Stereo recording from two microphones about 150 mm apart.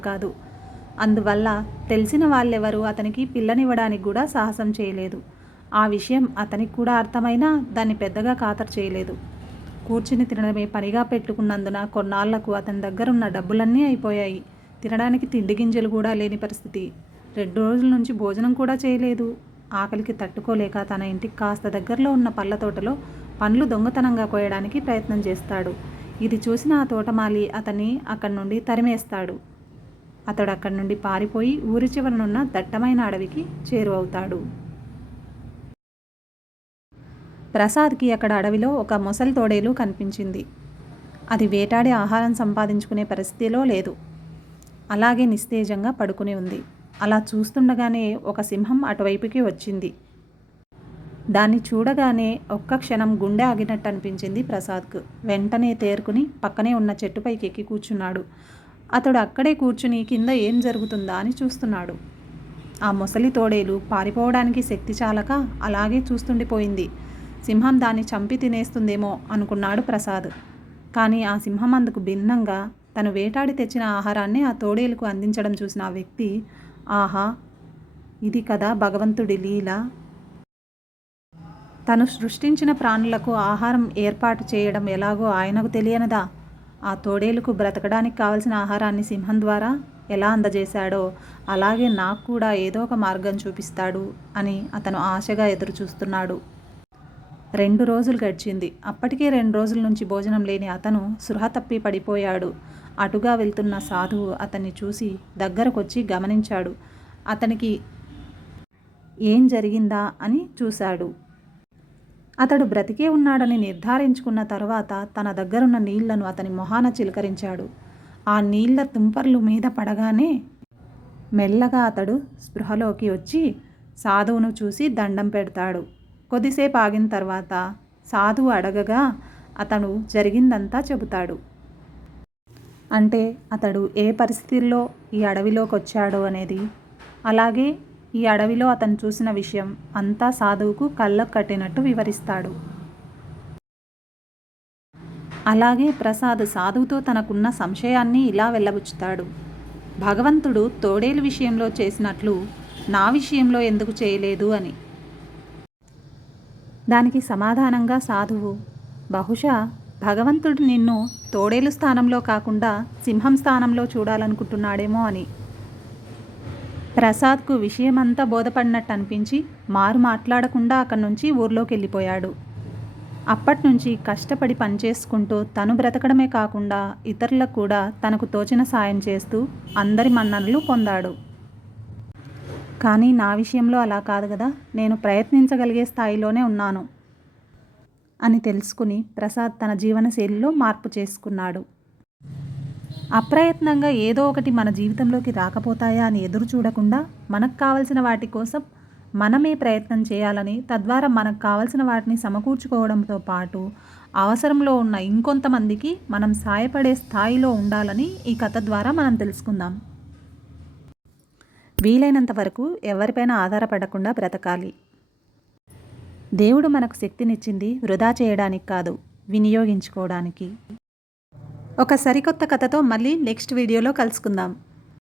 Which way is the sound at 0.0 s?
10° right (ahead or behind).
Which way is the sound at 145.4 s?
10° right (ahead or behind).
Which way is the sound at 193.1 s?
10° right (ahead or behind).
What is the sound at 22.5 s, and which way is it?
A woman's voice, 5° right (ahead or behind).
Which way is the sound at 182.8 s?
15° right (ahead or behind).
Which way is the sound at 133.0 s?
20° right (ahead or behind).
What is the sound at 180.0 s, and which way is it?
A woman's voice, 10° right (ahead or behind).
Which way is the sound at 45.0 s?
Centre (ahead or behind).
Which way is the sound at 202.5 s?
20° right (ahead or behind).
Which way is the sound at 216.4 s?
20° right (ahead or behind).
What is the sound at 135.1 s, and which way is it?
A woman's voice, 15° right (ahead or behind).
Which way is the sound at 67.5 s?
Centre (ahead or behind).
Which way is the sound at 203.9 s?
Centre (ahead or behind).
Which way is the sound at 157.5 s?
10° right (ahead or behind).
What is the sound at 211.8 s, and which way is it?
A woman's voice, 15° right (ahead or behind).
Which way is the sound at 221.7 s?
15° right (ahead or behind).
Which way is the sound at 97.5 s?
10° right (ahead or behind).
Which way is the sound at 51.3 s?
15° right (ahead or behind).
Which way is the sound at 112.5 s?
15° right (ahead or behind).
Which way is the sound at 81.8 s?
10° right (ahead or behind).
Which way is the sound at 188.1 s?
20° right (ahead or behind).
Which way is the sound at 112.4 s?
15° right (ahead or behind).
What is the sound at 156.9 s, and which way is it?
A woman's voice, 15° right (ahead or behind).